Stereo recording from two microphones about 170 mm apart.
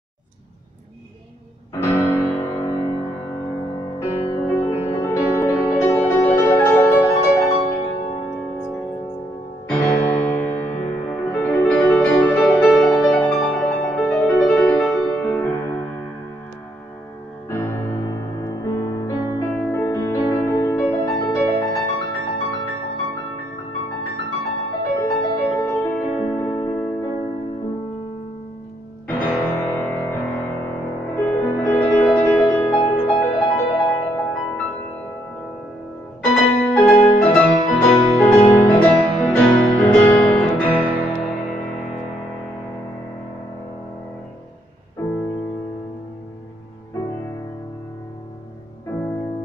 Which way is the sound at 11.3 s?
5° left (ahead or behind).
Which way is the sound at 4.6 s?
20° left (ahead or behind).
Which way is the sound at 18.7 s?
20° left (ahead or behind).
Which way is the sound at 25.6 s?
15° left (ahead or behind).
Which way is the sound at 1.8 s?
15° left (ahead or behind).